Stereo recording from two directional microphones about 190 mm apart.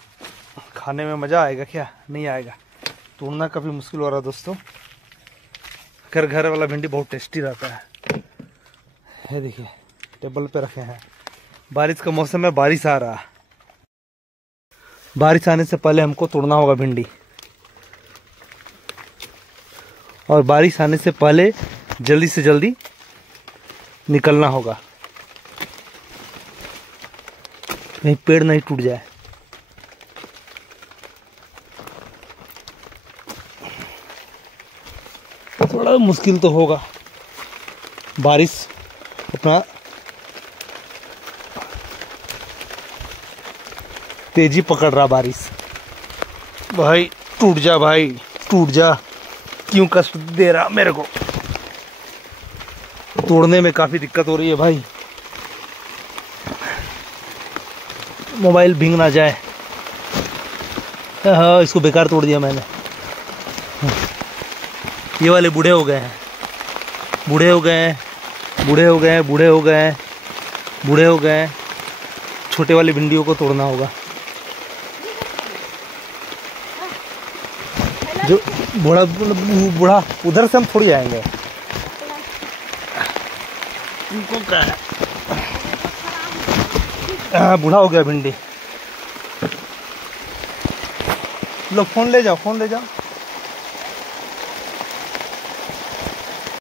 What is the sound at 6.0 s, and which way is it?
Speech, 5° right (ahead or behind).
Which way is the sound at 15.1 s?
Centre (ahead or behind).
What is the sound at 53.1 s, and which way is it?
Speech, 15° left (ahead or behind).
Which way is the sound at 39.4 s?
30° left (ahead or behind).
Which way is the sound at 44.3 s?
20° left (ahead or behind).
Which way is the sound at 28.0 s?
10° right (ahead or behind).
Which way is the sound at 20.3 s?
10° right (ahead or behind).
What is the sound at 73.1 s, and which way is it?
Speech, 15° left (ahead or behind).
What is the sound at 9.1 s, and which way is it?
Speech, 25° right (ahead or behind).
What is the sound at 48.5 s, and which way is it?
Speech, 20° left (ahead or behind).